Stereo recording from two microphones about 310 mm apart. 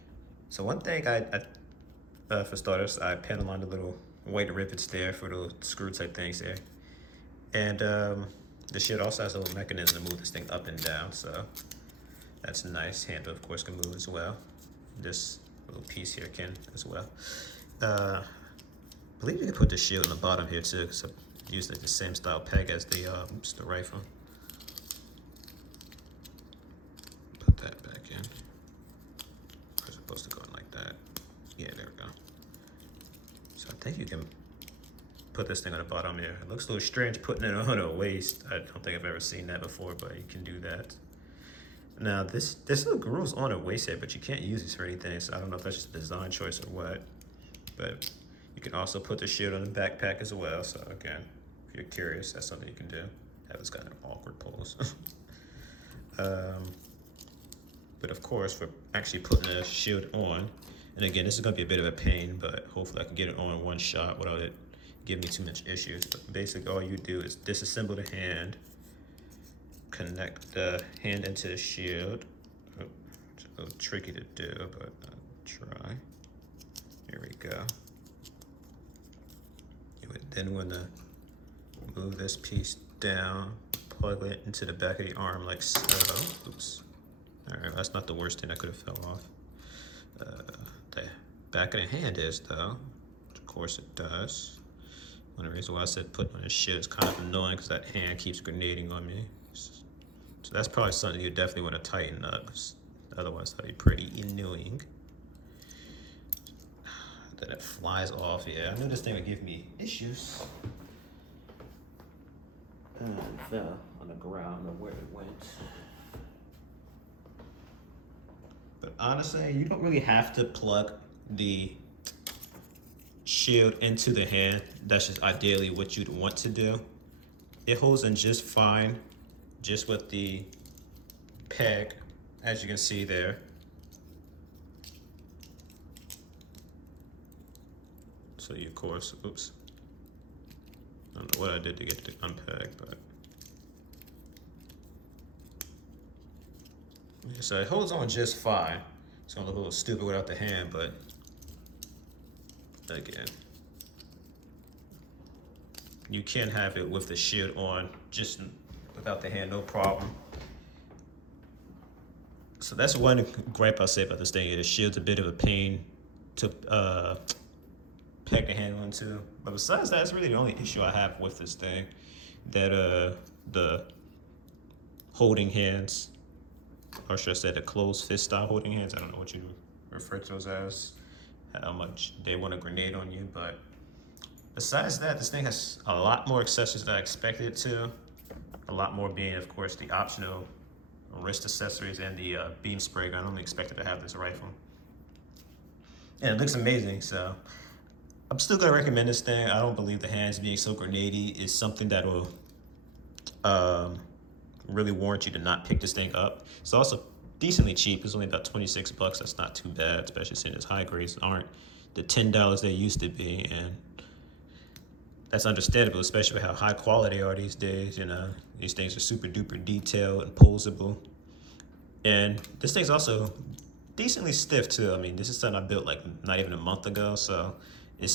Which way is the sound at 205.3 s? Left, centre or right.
Centre.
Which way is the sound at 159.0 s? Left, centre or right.
Centre.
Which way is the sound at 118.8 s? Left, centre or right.
Centre.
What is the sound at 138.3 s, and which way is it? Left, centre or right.
Speech, centre.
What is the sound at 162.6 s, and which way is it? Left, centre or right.
Speech, centre.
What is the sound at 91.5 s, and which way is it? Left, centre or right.
Speech, centre.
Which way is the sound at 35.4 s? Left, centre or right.
Centre.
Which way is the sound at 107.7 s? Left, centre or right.
Centre.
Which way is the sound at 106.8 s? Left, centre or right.
Centre.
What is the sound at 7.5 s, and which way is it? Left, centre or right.
Speech, centre.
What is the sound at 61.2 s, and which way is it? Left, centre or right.
Speech, centre.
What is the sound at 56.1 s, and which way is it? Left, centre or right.
Speech, centre.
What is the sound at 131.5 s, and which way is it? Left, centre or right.
Speech, centre.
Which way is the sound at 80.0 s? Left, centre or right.
Centre.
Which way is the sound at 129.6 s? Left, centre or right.
Centre.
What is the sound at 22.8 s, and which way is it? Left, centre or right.
Speech, centre.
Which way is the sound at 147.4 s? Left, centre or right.
Centre.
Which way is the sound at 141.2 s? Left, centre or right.
Centre.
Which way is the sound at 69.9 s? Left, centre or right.
Centre.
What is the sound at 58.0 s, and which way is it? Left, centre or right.
Speech, centre.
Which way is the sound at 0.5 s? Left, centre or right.
Centre.